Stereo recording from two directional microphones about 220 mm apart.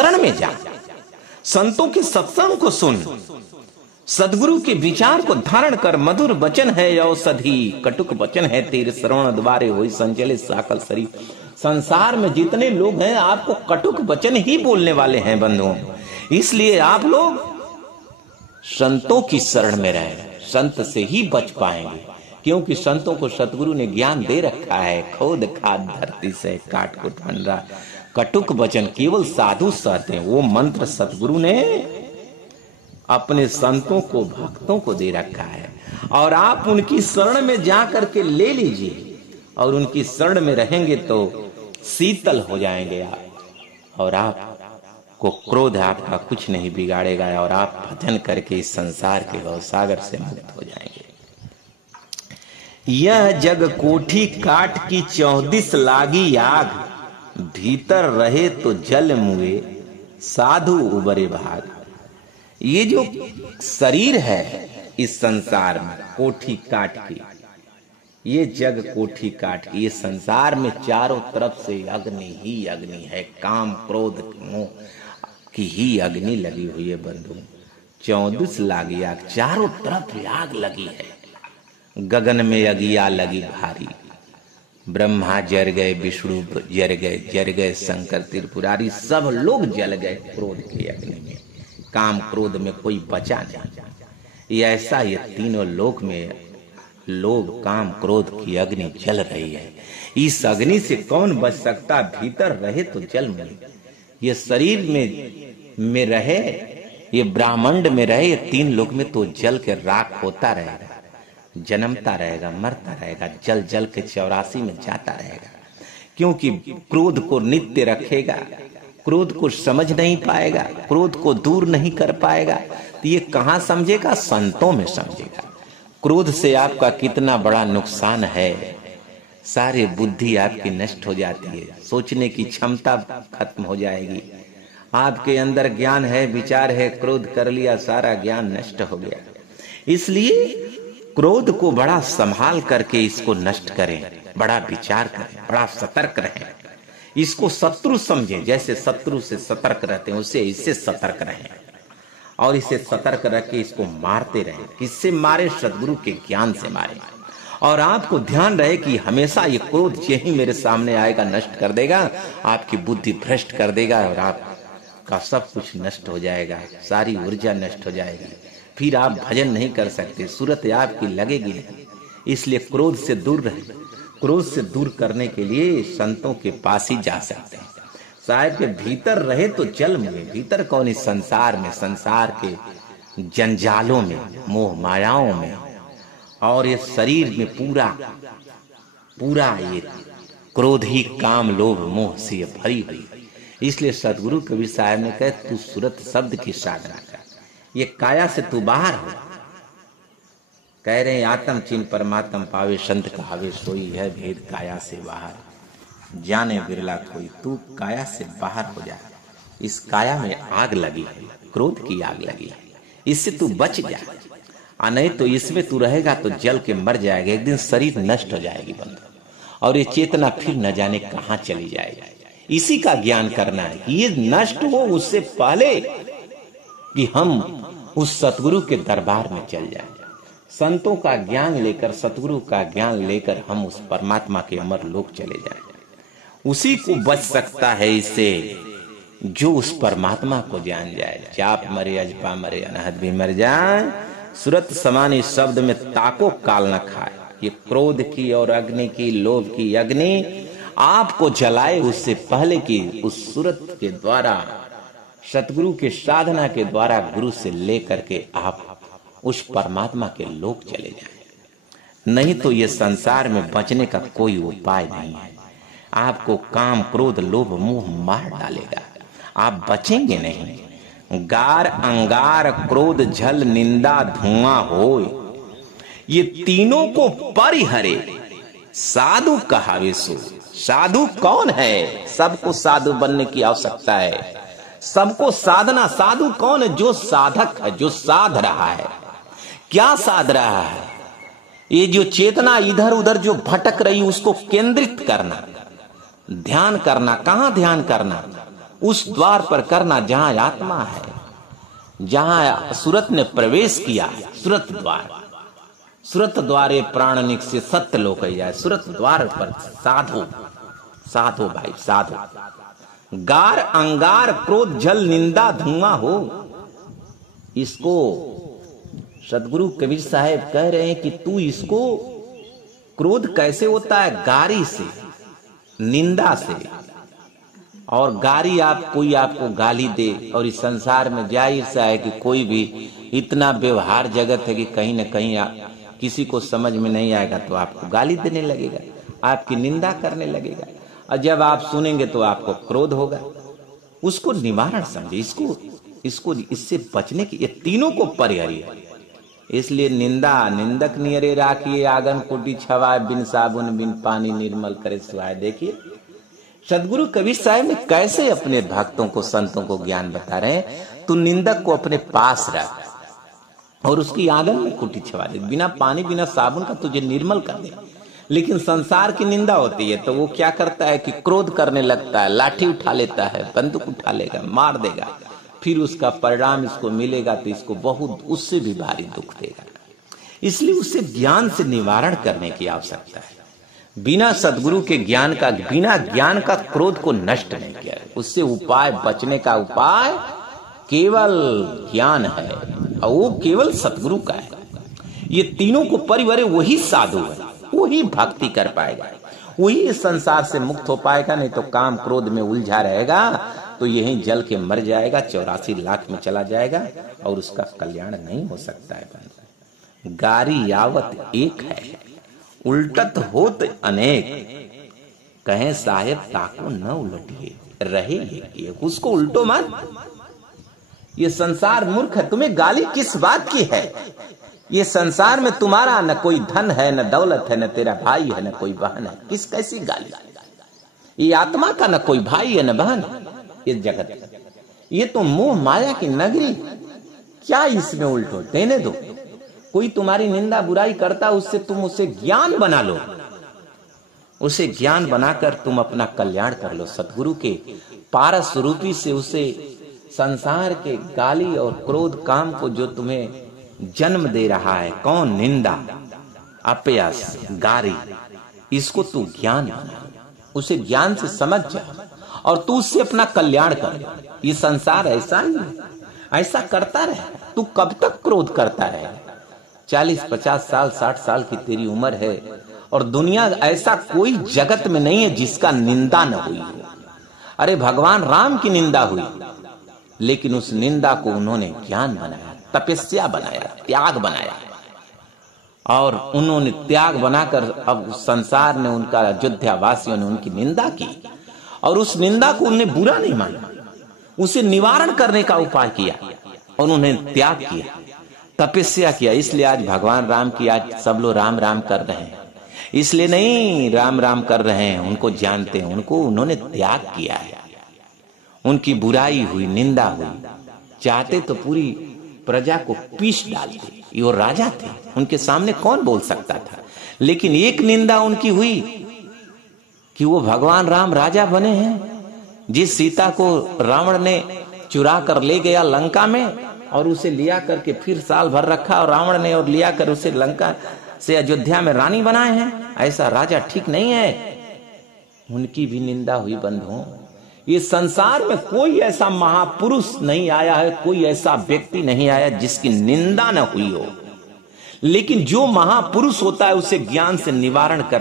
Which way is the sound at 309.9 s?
35° right (ahead or behind).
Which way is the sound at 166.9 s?
50° right (ahead or behind).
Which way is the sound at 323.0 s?
40° right (ahead or behind).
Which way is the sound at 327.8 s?
35° right (ahead or behind).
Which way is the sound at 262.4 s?
45° right (ahead or behind).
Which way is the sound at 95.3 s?
45° right (ahead or behind).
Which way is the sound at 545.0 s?
25° right (ahead or behind).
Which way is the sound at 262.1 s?
40° right (ahead or behind).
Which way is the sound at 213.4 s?
45° right (ahead or behind).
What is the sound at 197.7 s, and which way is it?
A man's voice, 50° right (ahead or behind).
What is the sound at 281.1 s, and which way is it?
A man's voice, 25° right (ahead or behind).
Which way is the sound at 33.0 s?
45° right (ahead or behind).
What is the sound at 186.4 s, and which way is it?
Speech, 50° right (ahead or behind).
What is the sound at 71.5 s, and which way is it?
A man's voice, 35° right (ahead or behind).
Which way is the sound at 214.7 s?
45° right (ahead or behind).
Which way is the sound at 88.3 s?
45° right (ahead or behind).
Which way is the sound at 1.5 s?
50° right (ahead or behind).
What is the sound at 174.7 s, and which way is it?
Speech, 50° right (ahead or behind).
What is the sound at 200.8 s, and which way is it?
A man's voice, 45° right (ahead or behind).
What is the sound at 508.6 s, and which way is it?
A man's voice, 30° right (ahead or behind).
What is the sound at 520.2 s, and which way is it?
A man's voice, 35° right (ahead or behind).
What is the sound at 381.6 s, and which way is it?
Speech, 35° right (ahead or behind).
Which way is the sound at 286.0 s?
35° right (ahead or behind).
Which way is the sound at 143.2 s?
40° right (ahead or behind).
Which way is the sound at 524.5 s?
25° right (ahead or behind).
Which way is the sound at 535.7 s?
20° right (ahead or behind).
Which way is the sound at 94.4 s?
50° right (ahead or behind).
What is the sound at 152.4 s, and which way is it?
Speech, 50° right (ahead or behind).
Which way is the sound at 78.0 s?
45° right (ahead or behind).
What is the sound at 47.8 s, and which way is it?
Speech, 35° right (ahead or behind).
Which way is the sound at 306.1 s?
30° right (ahead or behind).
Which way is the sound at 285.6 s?
25° right (ahead or behind).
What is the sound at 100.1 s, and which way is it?
A man's voice, 40° right (ahead or behind).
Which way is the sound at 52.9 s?
50° right (ahead or behind).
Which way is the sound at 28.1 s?
30° right (ahead or behind).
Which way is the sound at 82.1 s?
40° right (ahead or behind).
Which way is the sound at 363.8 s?
35° right (ahead or behind).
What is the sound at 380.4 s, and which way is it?
Speech, 40° right (ahead or behind).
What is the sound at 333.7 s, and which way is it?
A man's voice, 30° right (ahead or behind).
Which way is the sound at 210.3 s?
40° right (ahead or behind).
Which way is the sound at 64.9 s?
40° right (ahead or behind).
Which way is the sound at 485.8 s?
30° right (ahead or behind).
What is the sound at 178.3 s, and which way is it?
Speech, 50° right (ahead or behind).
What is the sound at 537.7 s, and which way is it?
A man's voice, 25° right (ahead or behind).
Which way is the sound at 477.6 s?
20° right (ahead or behind).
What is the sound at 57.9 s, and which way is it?
A man's voice, 55° right (ahead or behind).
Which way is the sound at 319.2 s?
35° right (ahead or behind).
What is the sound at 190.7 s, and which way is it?
A man's voice, 35° right (ahead or behind).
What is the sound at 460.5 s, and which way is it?
Speech, 20° right (ahead or behind).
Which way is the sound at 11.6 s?
25° right (ahead or behind).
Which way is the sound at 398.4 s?
40° right (ahead or behind).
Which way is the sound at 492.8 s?
40° right (ahead or behind).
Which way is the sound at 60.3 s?
50° right (ahead or behind).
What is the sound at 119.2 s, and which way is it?
A man's voice, 40° right (ahead or behind).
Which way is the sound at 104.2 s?
35° right (ahead or behind).